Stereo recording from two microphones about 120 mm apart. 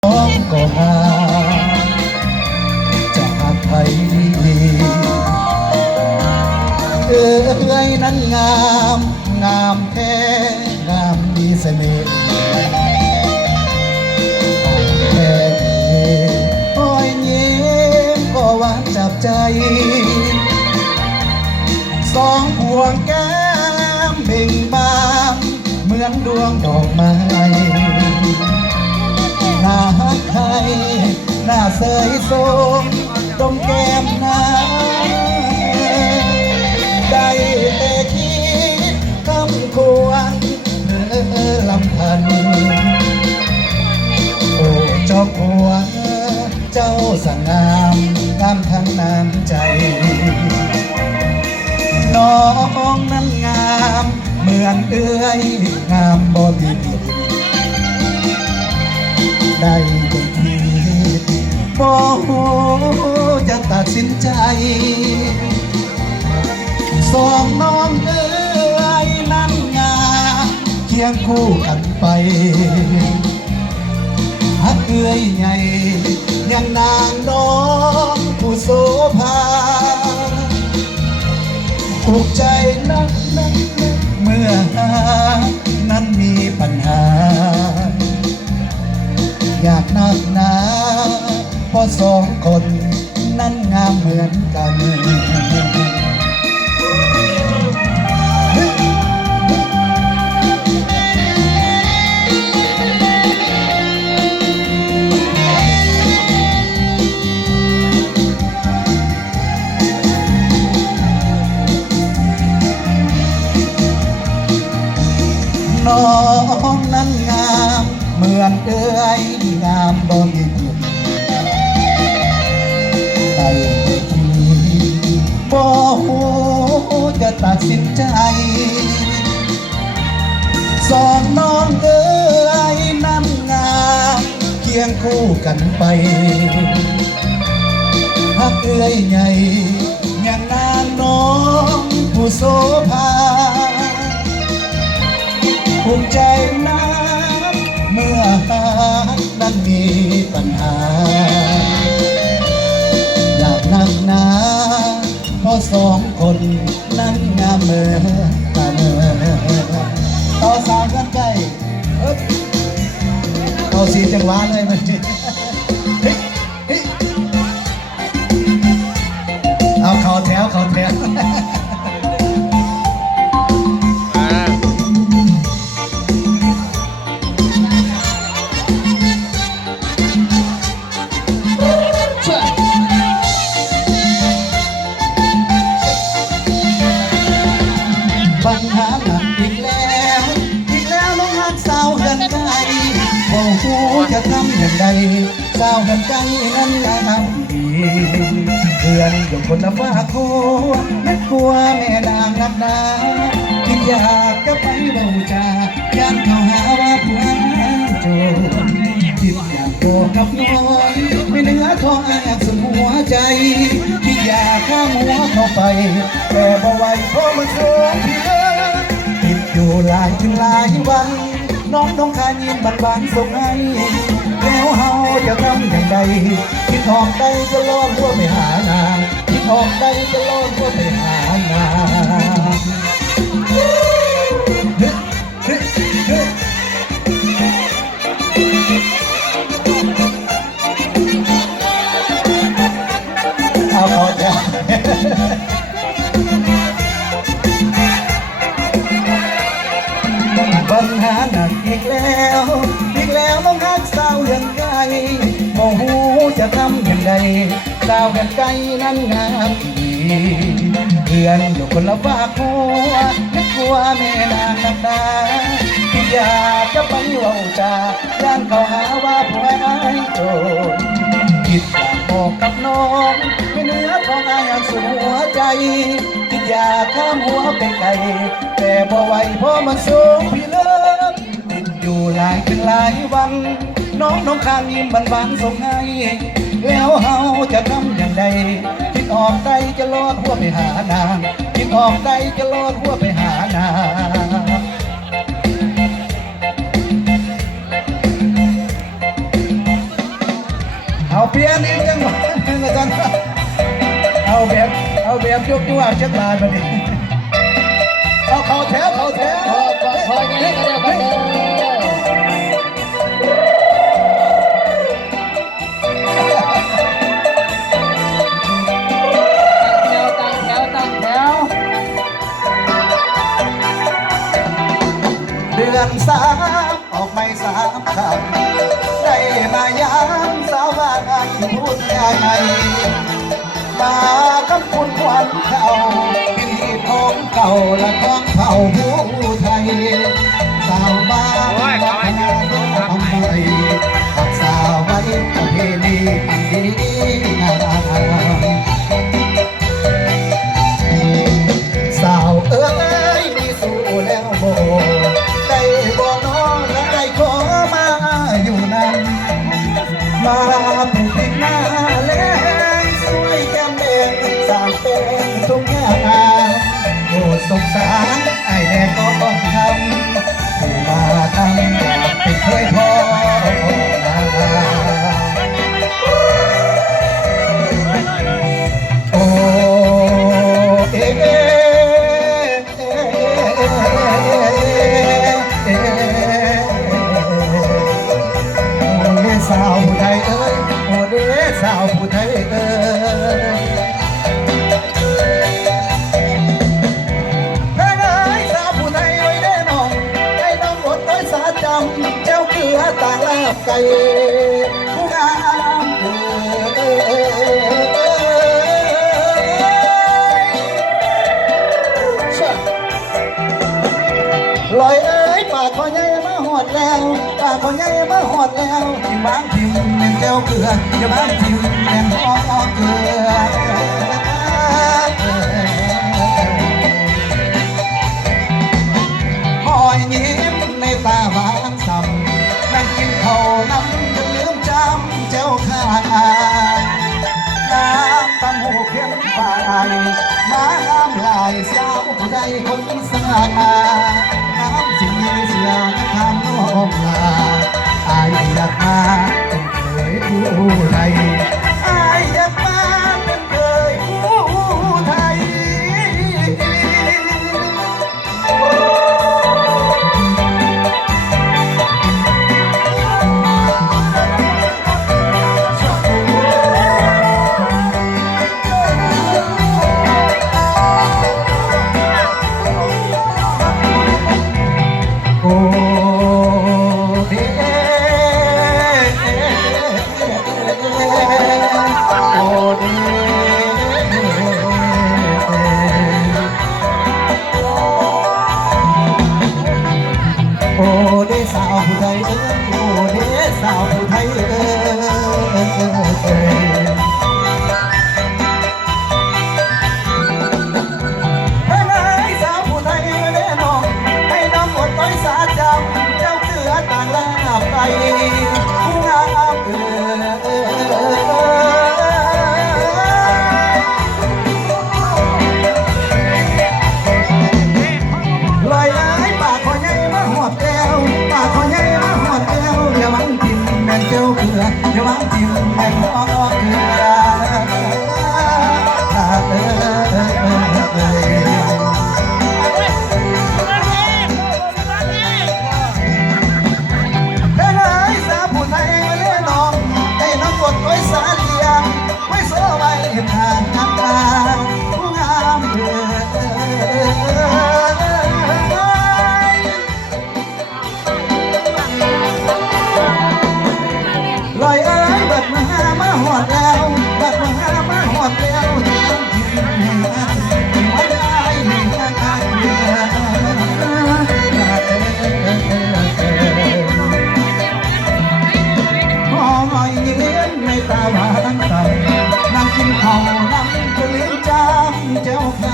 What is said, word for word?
ก็หาจากใครเอ้ยนั้นงามงามแท้งามมีเสน่ห์แค่อ้อยเย็นก็หวานจับใจสองพวงแก้มเบ่งบานเหมือนดวงดอกไม้หน้าฮักไทยหน้าเสยโสมตรงแก้มน้ำได้แต่คิดคำควรเนื้อลำพันโอ้เจ้าหัวเจ้าสง่ามงามทั้งน้ำใจน้องนั้นงามเหมือนเอื้อยงามบ่มีผิดได้แต่คิดบ่ฮู้จะตัดสินใจสองน้องเอื้อยนั้นงามเคียงคู่กันไปฮักเอื้อยใหญ่ยังนางน้องผู้โสภาผูกใจนักนักเมื่อนั้นมีปัญหาอยากนักหนาเพราะสองคนนั้นงามเหมือนกันน้องนั้นงามเหมือนเอื้อยงามบ่มีผิดได้แต่คิดบ่ฮู้จะตัดสินใจสองน้องเอื้อยนั้นงามเคียงคู่กันไปฮักเอื้อยใหญ่ยังนางน้องผู้โสภาภูมิใจนักเมื่อนั้นมีปัญหาอยากนักหนาเพราะสองคนนั้นงามเหมือนกันต่อสามกันใจต่อสี่จังหวะเลยมัน เอาเขาแถวเขาแถวปัญหาหนักอีกแล้วอีกแล้วน้องฮักสาวเดินไกลบอกหูจะทำอย่างไรสาวเดินไกลนั้นงามดีเพื่อนอยู่คนละฟ้าโคไม่กลัวแม่นางนักหนาคิดอยากจะไปเบาจาการเข้าหาว่าผู้ให้โจคิดอยากโกกับน้อยไม่เหนือท้องอ้างสุดหัวใจคิดอยากข้ามหัวเข้าไปแต่บ่ไหวเพราะมันสูงพี่เด้อคิดอยู่หลายถึงหลายวันน้องต้องการยิ้มบานๆส่งให้แล้วเฮาจะทำอย่างไรคิดออกได้จะลองว่าไปหานางคิดออกได้จะลองว่าไปหานางเอาพอจะปัญหาหนักอีกแล้วอีกแล้วน้องฮักสาวยังไงโมโหจะทำอย่างไรสาวกันไกลนั้นงามดีเพื่อนอยู่คนละฝากหัวนึกว่าแม่นางนักดาที่อยากจะไปว่าจาก่านเขาหาว่าผู้ให้โจรคิดอยากบอกกับน้องไม่เหนือท้องอ้างสุดหัวใจคิดอยากข้ามหัวไปไกลแต่บ่ไหวเพราะมันสูงพี่เลิศติดอยู่หลายเป็นหลายวันน้องน้องข้างยิ้มบานๆส่งให้แล้วเฮาจะทำอย่างไรคิดออกได้จะลอดหัวไปหานางคิดออกได้จะลอดหัวไปหานาง เอาเปลี่ยนอีกจังหวะนึงอาจารย์เอาแบบเอาแบบยกตัวเช็ดลานมาดิเอาเข่าแถวเข่าแถวคอยกันแล้วกันแล้วกันเดือนสามออกไม่สามคำได้มายามสาวบ้านพูดง่ายมาคำคุณควันเก่ากินที่ท้องเก่าและท้องเผ่าผู้ไทยสาวบ้านวัฒนธรรมไทยรักษาไว้ประเพณีอันดีงามสาวเอ๋ยมีสู่แล้วโบได้บอกน้องและไอ้ขอมาอยู่นั้นมาผูกติดหน้าแล้สวยแก้มแดงสร้างเป็นทุกอย่างโปรดสงสารไอ้แดงก็ต้องทำผู้มาทำอยากเป็นเคยพอโอ้เอ๊สาวผู้ไทยเอ้ยโอ้เด้สาวผู้ไทยเอ้ยแม่เอ้ยสาวผู้ไทยไว้ได้น้องให้น้องอดได้สาจำเจ้าเกลือต่างลาบไก่ผู้งามเอ้ยลอยเอ้ยปากคอใหญ่มาหอดแล้วปากคอใหญ่มาหอดแล้วที่วางทิมแม่นแก้วเกลืออย่าวางทิมแม่นหอมเกลือหอยยิ้มในตาหวานซ้ำนั่งกินข้าวน้ำจนลืมจำเจ้าข้าน้ำตั้งหูเข้มฝ่ายมาน้ำลายสาวผู้ใดคนสง่าน้ำสิ่งนี้เสียทำน้องลาอายอยากมาเป็นเคยผู้ไทยอายอยากมาเป็นเคยผู้ไทยสาวผู้ไทยเอ้ยโอ้เด้สาวผู้ไทยเอ้ยให้นายสาวผู้ไทยเด้น้องให้น้องอดต้อยสาจำเจ้าเกลือต่างลาบไก่ผู้งามเอ้เจ้าเกลืออย่าวางทิมแม่นหอมเกลือเฮ้ยสาวผู้ไทยมาเล่นน้องให้น้องกดไว้สาเลียงไว้โซ่ไว้ทางน้ำตาผู้งามเกลือลอยเอ้ยบัดมามาหอดแล้วบัดมามาหอดแล้วที่ต้องกินให้มันไม่ได้ให้มันขาดเกลือหอยยิ้มในตาหวานใสนั่งกินข้าวน้ำจะลืมจำเจ้าค่ะ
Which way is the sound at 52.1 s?
25° left (ahead or behind).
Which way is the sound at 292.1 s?
40° left (ahead or behind).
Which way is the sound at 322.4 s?
25° left (ahead or behind).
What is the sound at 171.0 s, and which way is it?
Music, 40° left (ahead or behind).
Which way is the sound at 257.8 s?
35° left (ahead or behind).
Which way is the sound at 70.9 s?
40° left (ahead or behind).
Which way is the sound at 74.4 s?
40° left (ahead or behind).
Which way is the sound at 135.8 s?
35° left (ahead or behind).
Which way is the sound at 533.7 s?
20° right (ahead or behind).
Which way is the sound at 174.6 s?
25° left (ahead or behind).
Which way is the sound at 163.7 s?
25° left (ahead or behind).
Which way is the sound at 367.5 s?
Centre (ahead or behind).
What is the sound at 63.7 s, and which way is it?
Music, 35° left (ahead or behind).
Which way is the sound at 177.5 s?
35° left (ahead or behind).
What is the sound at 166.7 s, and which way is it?
Music, 30° left (ahead or behind).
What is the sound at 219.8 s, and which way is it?
Music, 25° left (ahead or behind).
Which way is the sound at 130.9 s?
35° left (ahead or behind).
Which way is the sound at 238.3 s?
65° left (ahead or behind).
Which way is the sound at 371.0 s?
15° left (ahead or behind).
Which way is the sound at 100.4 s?
30° left (ahead or behind).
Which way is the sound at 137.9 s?
35° left (ahead or behind).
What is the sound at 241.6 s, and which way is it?
Music, 35° left (ahead or behind).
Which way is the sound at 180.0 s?
35° left (ahead or behind).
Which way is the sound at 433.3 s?
50° left (ahead or behind).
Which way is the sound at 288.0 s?
35° left (ahead or behind).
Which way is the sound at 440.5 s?
35° left (ahead or behind).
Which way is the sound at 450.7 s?
15° left (ahead or behind).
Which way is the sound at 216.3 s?
25° left (ahead or behind).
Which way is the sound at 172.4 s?
30° left (ahead or behind).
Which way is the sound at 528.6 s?
10° left (ahead or behind).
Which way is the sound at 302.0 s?
45° left (ahead or behind).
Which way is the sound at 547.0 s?
25° left (ahead or behind).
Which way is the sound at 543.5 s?
25° left (ahead or behind).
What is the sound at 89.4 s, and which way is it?
Music, 35° left (ahead or behind).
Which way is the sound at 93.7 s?
35° left (ahead or behind).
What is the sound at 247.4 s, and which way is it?
Music, 20° left (ahead or behind).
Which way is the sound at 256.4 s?
30° left (ahead or behind).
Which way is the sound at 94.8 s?
25° left (ahead or behind).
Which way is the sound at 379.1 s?
15° left (ahead or behind).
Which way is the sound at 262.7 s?
35° left (ahead or behind).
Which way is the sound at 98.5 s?
25° left (ahead or behind).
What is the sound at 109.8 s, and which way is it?
Music, 25° left (ahead or behind).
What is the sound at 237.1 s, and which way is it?
Music, 75° left (ahead or behind).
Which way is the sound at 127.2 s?
30° left (ahead or behind).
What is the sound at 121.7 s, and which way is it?
Music, 25° left (ahead or behind).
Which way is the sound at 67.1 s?
35° left (ahead or behind).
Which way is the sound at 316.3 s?
40° left (ahead or behind).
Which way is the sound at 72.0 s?
40° left (ahead or behind).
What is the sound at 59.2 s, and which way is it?
Music, 30° left (ahead or behind).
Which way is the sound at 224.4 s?
20° left (ahead or behind).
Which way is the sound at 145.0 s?
45° left (ahead or behind).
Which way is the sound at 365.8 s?
35° left (ahead or behind).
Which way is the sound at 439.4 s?
20° left (ahead or behind).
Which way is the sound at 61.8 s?
20° left (ahead or behind).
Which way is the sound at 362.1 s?
20° left (ahead or behind).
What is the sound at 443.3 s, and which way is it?
Music, 40° left (ahead or behind).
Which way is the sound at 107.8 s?
30° left (ahead or behind).